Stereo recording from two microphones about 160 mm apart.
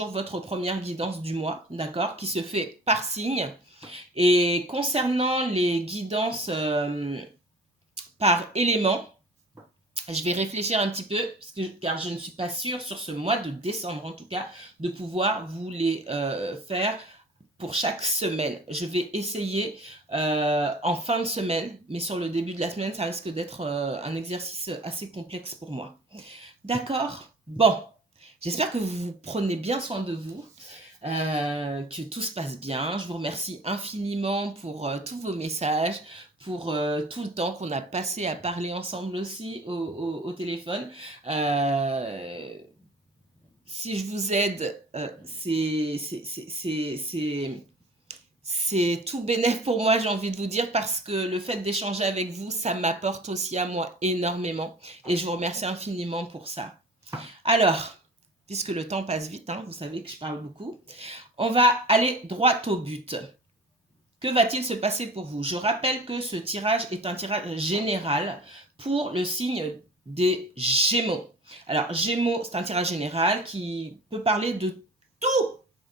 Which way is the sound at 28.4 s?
40° right (ahead or behind).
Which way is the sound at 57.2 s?
40° right (ahead or behind).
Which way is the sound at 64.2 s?
35° right (ahead or behind).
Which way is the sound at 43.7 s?
40° right (ahead or behind).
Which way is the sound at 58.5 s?
40° right (ahead or behind).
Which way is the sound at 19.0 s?
40° right (ahead or behind).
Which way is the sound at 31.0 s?
40° right (ahead or behind).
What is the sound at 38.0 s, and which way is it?
Speech, 40° right (ahead or behind).